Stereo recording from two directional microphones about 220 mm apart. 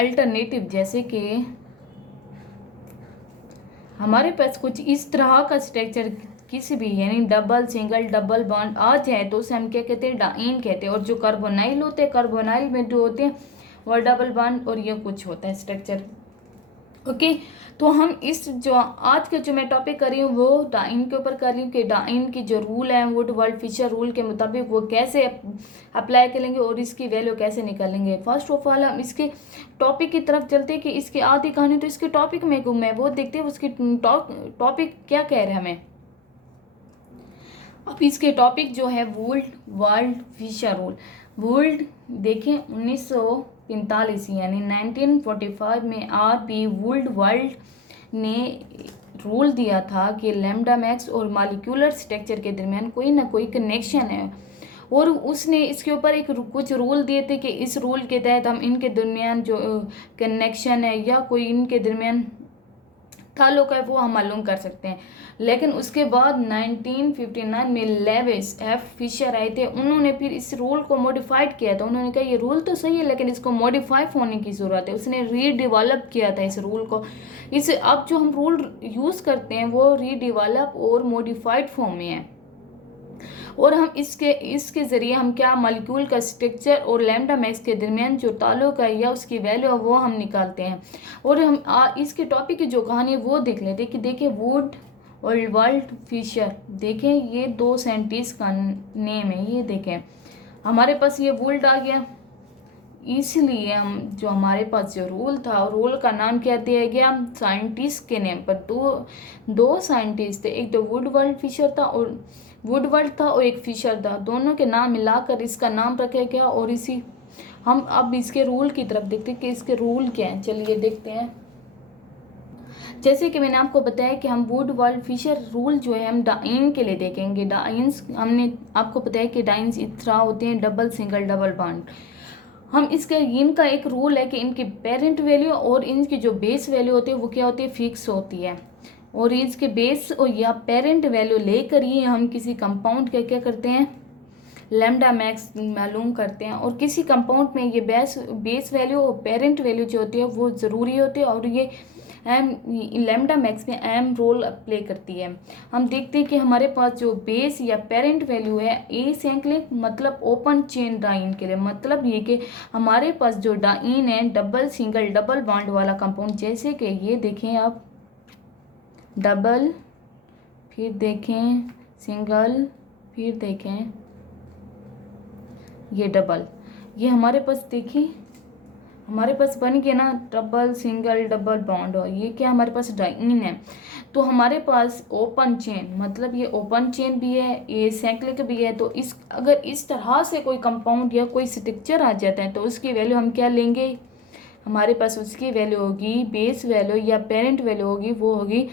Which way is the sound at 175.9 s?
45° left (ahead or behind).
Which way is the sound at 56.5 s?
40° left (ahead or behind).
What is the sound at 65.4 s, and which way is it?
A woman's voice, 45° left (ahead or behind).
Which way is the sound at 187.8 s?
45° left (ahead or behind).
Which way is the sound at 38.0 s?
40° left (ahead or behind).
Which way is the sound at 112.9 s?
40° left (ahead or behind).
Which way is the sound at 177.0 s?
45° left (ahead or behind).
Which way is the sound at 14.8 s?
35° left (ahead or behind).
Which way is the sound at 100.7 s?
45° left (ahead or behind).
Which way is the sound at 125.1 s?
45° left (ahead or behind).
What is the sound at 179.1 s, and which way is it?
A woman's voice, 35° left (ahead or behind).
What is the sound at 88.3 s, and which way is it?
A woman's voice, 40° left (ahead or behind).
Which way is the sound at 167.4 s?
45° left (ahead or behind).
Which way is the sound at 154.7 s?
35° left (ahead or behind).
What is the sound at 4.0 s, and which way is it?
A woman's voice, 40° left (ahead or behind).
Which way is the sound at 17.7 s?
30° left (ahead or behind).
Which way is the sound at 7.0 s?
40° left (ahead or behind).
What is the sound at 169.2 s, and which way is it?
A woman's voice, 45° left (ahead or behind).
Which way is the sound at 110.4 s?
40° left (ahead or behind).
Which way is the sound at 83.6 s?
40° left (ahead or behind).